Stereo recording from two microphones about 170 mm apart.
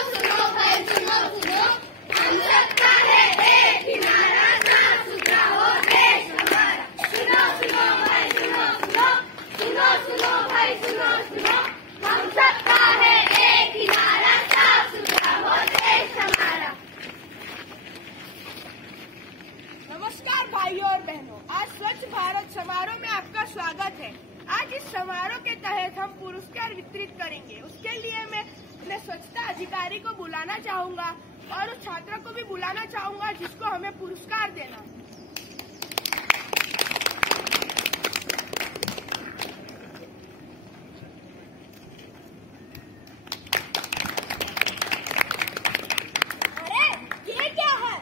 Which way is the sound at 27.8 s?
10° left (ahead or behind).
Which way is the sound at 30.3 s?
10° left (ahead or behind).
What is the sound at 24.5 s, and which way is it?
A woman's voice, 10° left (ahead or behind).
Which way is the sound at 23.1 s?
Centre (ahead or behind).